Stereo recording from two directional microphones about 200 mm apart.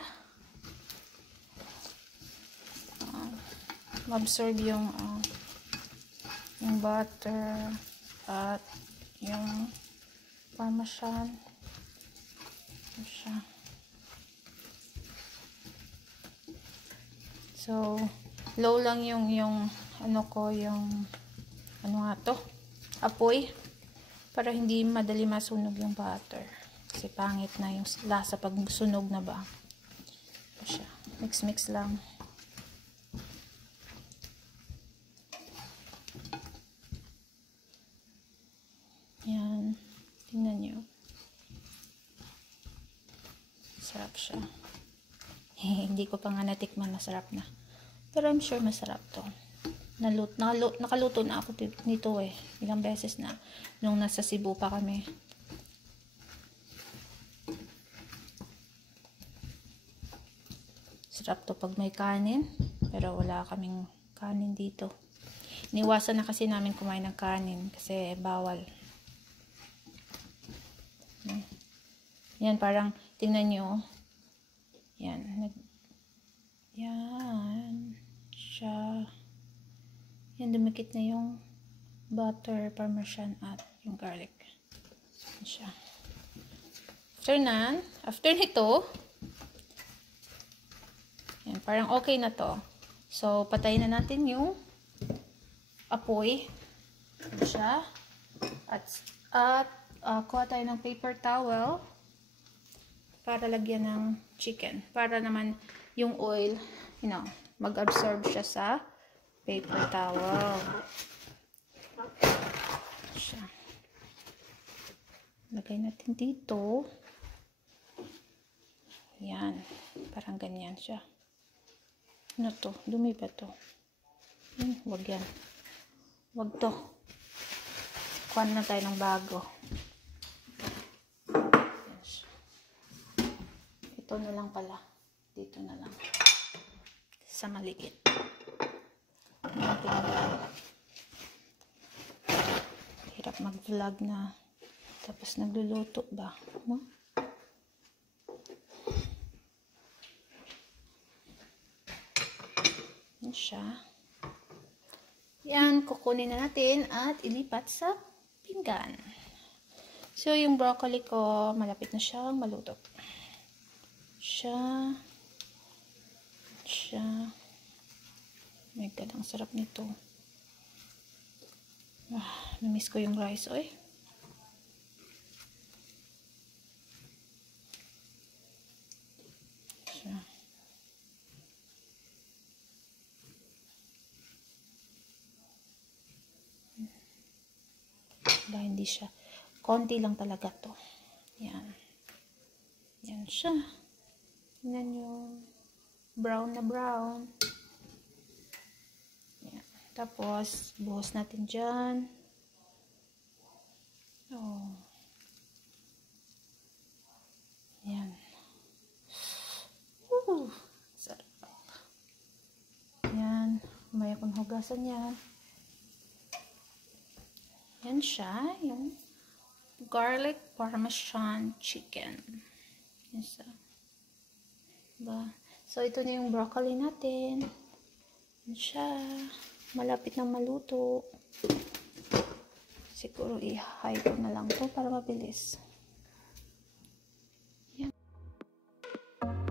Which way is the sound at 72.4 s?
Centre (ahead or behind).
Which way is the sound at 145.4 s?
5° left (ahead or behind).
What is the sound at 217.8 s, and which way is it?
Speech, 5° left (ahead or behind).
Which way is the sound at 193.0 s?
Centre (ahead or behind).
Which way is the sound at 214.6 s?
20° left (ahead or behind).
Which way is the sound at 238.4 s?
Centre (ahead or behind).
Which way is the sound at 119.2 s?
5° left (ahead or behind).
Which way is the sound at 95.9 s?
5° right (ahead or behind).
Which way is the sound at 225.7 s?
15° left (ahead or behind).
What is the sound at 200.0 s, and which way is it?
Speech, 10° right (ahead or behind).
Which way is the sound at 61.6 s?
Centre (ahead or behind).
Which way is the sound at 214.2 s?
Centre (ahead or behind).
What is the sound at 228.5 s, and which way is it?
Speech, 5° left (ahead or behind).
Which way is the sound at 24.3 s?
Centre (ahead or behind).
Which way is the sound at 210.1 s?
10° right (ahead or behind).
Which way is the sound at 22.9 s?
15° right (ahead or behind).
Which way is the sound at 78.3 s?
Centre (ahead or behind).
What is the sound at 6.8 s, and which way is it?
Speech, 5° right (ahead or behind).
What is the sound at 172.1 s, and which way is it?
Speech, centre (ahead or behind).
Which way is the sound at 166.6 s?
5° right (ahead or behind).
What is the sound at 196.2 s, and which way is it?
Speech, centre (ahead or behind).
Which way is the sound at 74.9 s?
5° right (ahead or behind).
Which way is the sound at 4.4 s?
Centre (ahead or behind).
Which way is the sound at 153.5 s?
Centre (ahead or behind).